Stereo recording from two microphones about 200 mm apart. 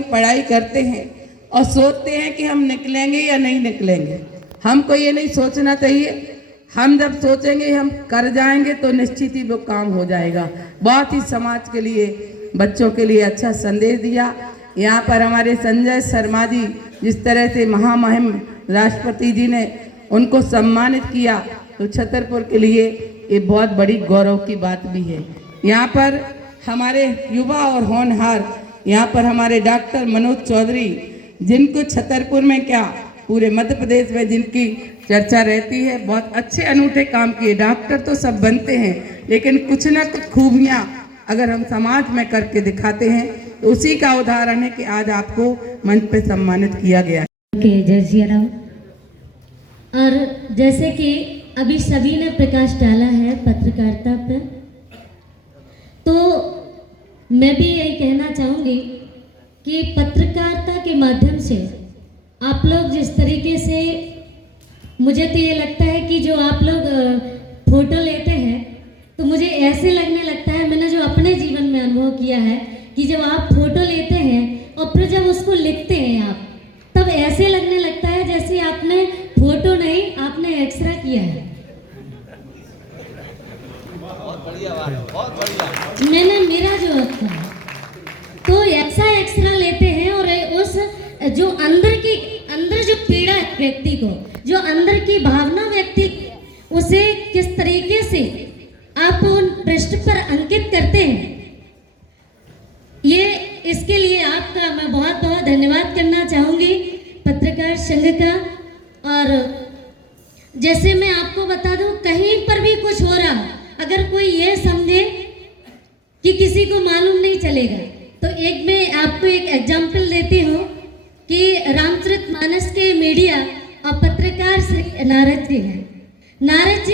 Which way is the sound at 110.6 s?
55° right (ahead or behind).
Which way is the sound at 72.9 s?
55° right (ahead or behind).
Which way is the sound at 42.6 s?
45° right (ahead or behind).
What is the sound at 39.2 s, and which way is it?
A woman's voice, 80° right.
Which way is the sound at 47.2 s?
55° right (ahead or behind).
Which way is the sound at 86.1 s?
55° right (ahead or behind).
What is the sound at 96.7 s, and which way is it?
A woman's voice, 55° right (ahead or behind).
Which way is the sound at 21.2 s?
40° right (ahead or behind).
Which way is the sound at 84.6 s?
30° left (ahead or behind).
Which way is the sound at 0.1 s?
35° right (ahead or behind).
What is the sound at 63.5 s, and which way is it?
A woman's voice, 55° right (ahead or behind).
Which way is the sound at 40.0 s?
45° right (ahead or behind).